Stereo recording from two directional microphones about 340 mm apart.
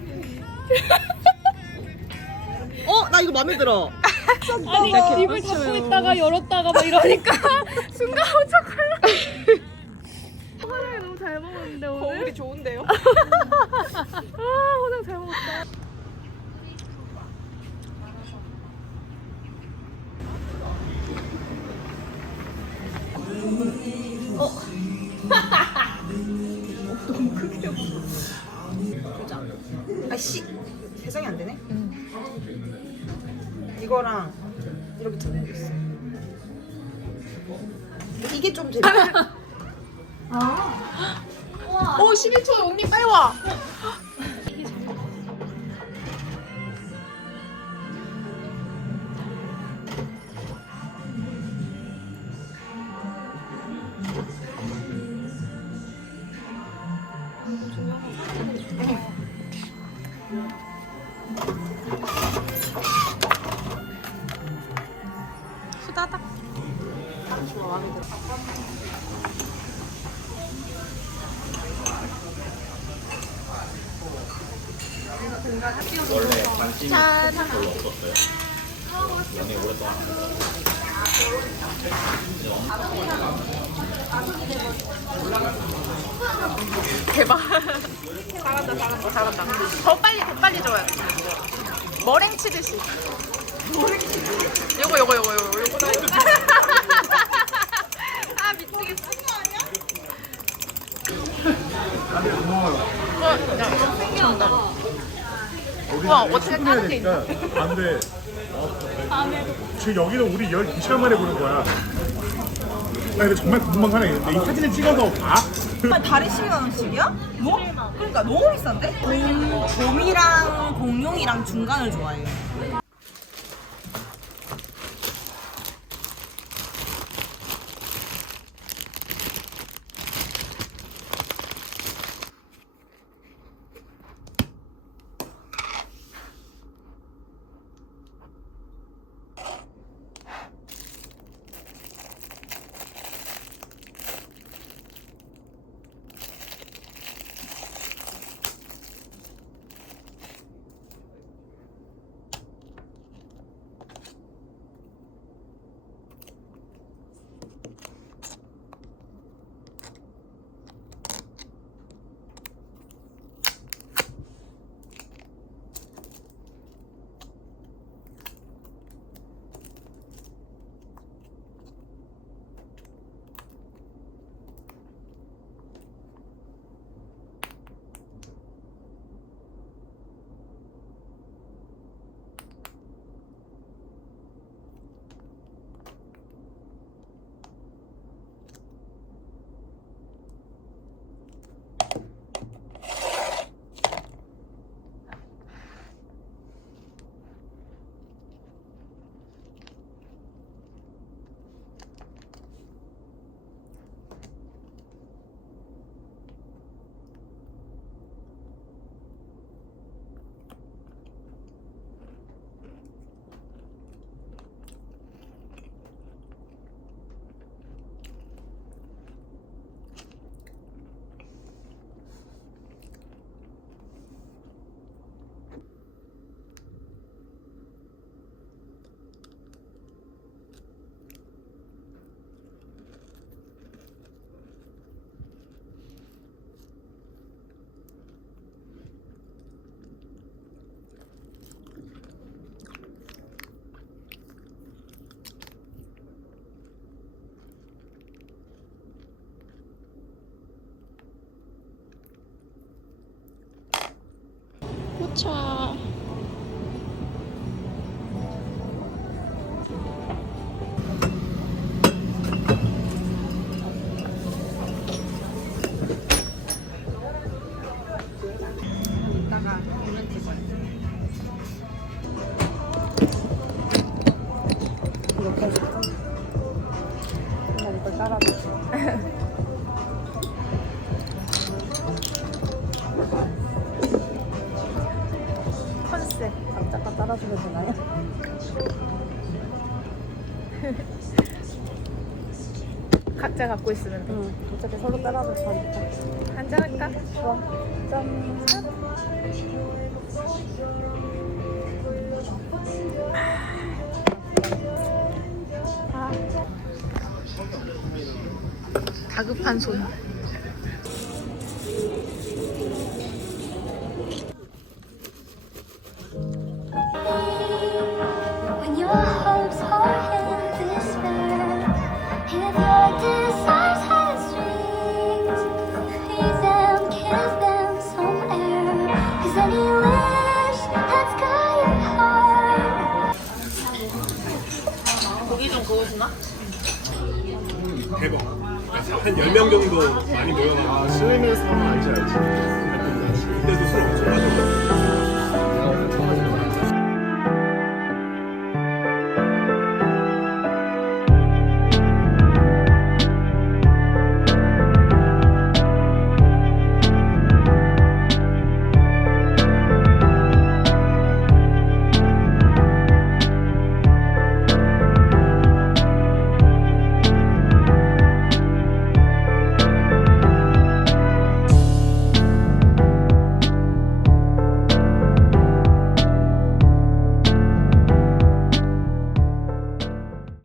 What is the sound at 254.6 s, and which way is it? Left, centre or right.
Vehicle, centre.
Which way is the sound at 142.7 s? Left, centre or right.
Centre.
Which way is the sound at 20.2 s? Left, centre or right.
Centre.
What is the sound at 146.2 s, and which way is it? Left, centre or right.
Crumpling, centre.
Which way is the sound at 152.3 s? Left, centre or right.
Centre.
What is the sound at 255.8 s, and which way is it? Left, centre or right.
Vehicle, centre.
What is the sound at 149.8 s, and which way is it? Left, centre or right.
Crushing, centre.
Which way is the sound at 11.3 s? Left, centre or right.
Centre.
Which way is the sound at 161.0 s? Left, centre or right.
Centre.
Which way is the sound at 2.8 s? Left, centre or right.
Centre.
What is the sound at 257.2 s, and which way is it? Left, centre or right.
Music, centre.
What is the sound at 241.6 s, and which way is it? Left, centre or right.
Chewing, centre.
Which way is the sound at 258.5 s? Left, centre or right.
Centre.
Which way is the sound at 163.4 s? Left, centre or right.
Centre.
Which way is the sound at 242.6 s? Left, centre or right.
Centre.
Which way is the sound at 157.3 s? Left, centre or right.
Centre.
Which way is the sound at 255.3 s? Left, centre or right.
Centre.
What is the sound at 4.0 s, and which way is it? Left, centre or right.
Speech, centre.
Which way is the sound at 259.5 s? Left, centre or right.
Centre.